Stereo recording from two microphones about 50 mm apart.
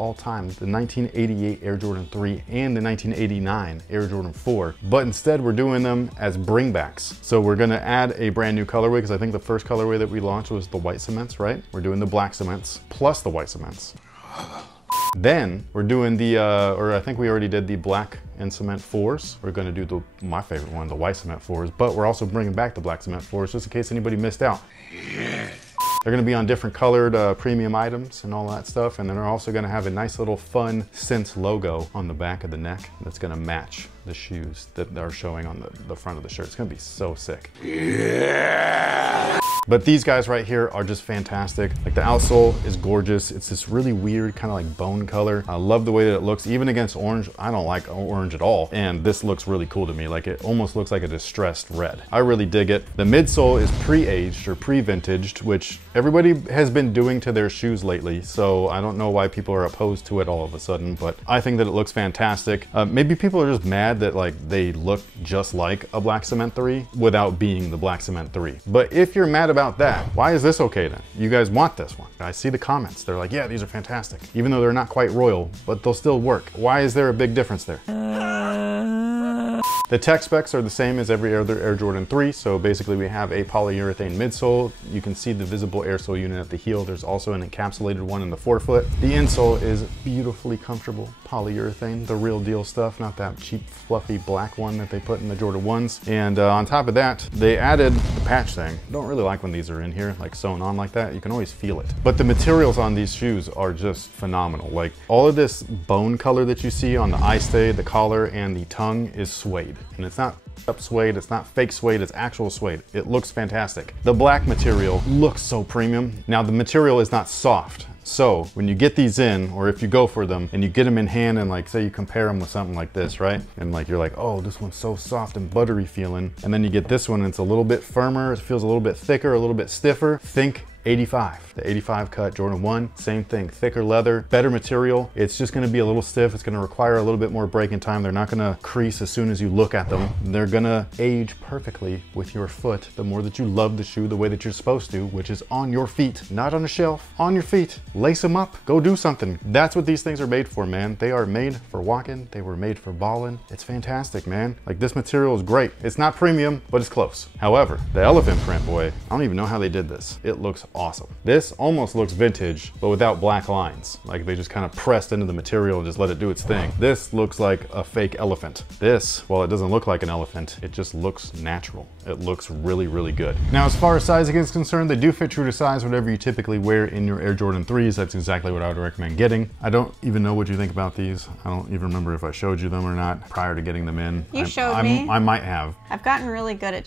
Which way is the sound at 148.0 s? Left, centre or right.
Centre.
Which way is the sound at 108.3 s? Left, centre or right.
Centre.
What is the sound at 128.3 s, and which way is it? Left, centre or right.
Speech, right.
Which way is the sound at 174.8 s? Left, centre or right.
Centre.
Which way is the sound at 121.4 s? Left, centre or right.
Left.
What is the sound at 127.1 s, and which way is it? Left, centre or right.
Speech, centre.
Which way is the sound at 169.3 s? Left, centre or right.
Centre.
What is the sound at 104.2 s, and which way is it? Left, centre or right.
Speech, centre.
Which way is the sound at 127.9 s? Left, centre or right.
Centre.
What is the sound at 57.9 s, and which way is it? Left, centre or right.
Speech, centre.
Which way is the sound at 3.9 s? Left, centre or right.
Centre.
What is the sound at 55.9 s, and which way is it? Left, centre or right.
Speech, centre.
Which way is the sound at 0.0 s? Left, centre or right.
Centre.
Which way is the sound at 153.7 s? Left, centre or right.
Centre.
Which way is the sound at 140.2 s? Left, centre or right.
Centre.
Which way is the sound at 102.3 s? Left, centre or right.
Centre.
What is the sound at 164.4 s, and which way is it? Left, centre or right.
Speech, centre.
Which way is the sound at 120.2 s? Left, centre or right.
Centre.